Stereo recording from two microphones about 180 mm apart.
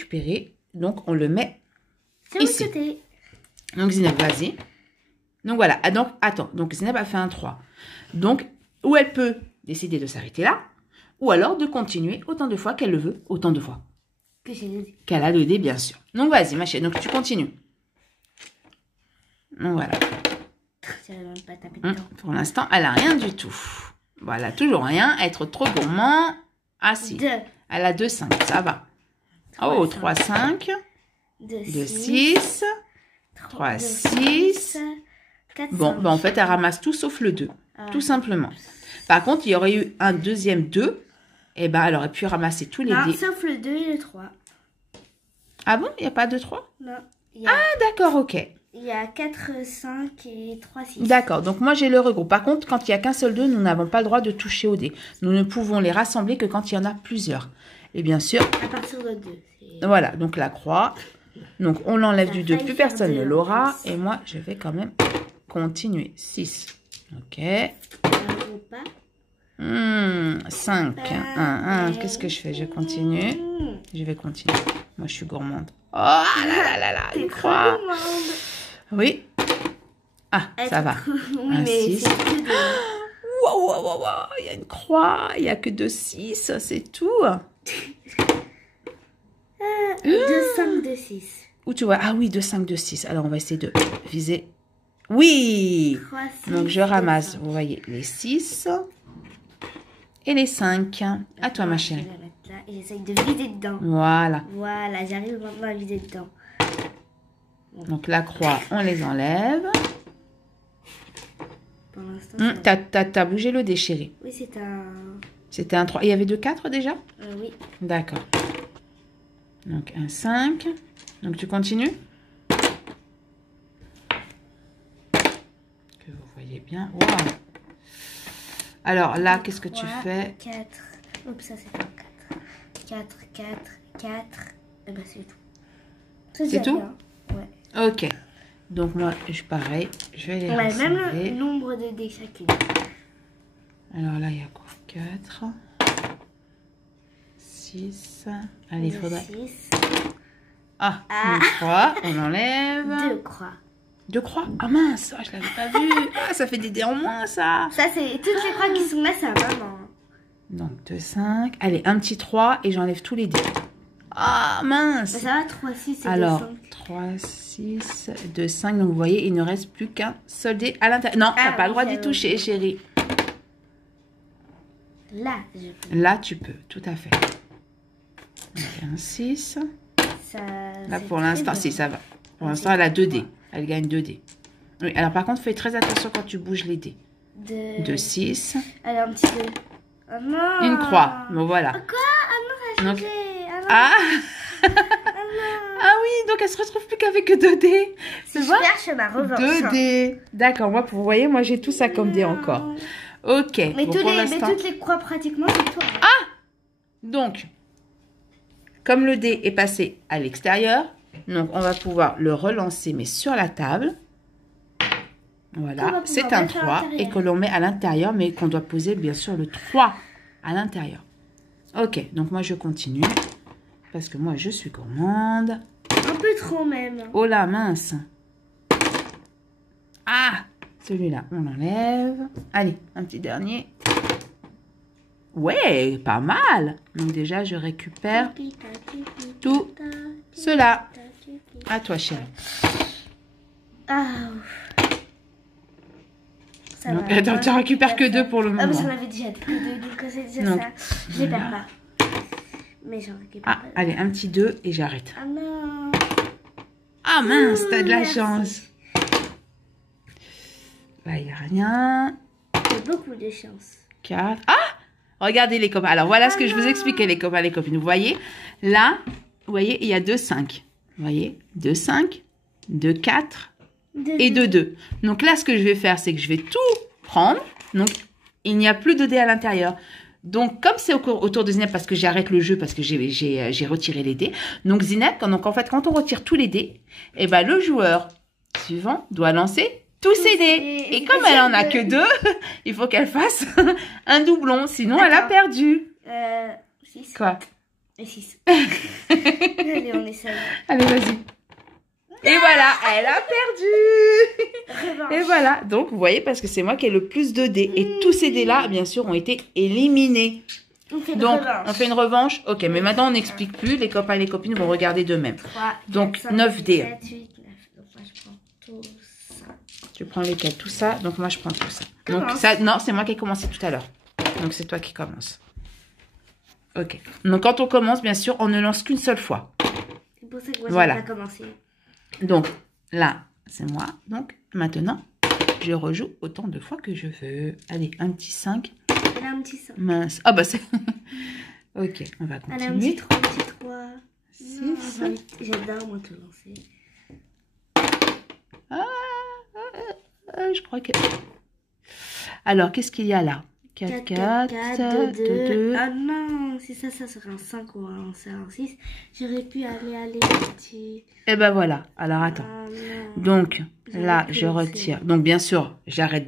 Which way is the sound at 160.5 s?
10° right (ahead or behind).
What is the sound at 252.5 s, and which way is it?
Dishes, 5° left (ahead or behind).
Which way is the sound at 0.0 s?
5° right (ahead or behind).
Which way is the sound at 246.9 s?
5° right (ahead or behind).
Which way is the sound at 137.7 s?
Centre (ahead or behind).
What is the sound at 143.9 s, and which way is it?
Speech, centre (ahead or behind).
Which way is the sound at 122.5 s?
15° right (ahead or behind).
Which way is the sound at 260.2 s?
Centre (ahead or behind).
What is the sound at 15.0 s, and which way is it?
A woman's voice, 5° left (ahead or behind).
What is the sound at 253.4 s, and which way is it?
Speech, 10° right (ahead or behind).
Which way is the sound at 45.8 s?
Centre (ahead or behind).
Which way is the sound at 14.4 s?
5° right (ahead or behind).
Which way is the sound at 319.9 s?
5° left (ahead or behind).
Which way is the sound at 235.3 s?
10° right (ahead or behind).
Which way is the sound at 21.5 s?
5° right (ahead or behind).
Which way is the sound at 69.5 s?
5° right (ahead or behind).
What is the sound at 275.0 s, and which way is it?
Speech, centre (ahead or behind).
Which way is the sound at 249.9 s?
Centre (ahead or behind).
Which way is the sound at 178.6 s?
Centre (ahead or behind).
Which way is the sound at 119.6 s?
Centre (ahead or behind).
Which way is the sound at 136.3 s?
Centre (ahead or behind).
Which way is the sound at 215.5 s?
5° right (ahead or behind).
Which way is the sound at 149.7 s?
Centre (ahead or behind).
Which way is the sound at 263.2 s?
Centre (ahead or behind).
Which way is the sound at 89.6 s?
Centre (ahead or behind).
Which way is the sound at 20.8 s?
Centre (ahead or behind).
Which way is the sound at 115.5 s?
Centre (ahead or behind).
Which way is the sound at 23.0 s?
Centre (ahead or behind).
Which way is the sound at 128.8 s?
Centre (ahead or behind).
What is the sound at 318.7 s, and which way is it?
Speech, 15° left (ahead or behind).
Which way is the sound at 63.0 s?
15° right (ahead or behind).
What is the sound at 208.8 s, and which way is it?
Speech, centre (ahead or behind).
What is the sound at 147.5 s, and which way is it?
Speech, centre (ahead or behind).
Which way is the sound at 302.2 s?
Centre (ahead or behind).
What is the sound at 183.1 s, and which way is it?
A child's voice, centre (ahead or behind).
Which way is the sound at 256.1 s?
Centre (ahead or behind).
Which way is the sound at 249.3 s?
15° right (ahead or behind).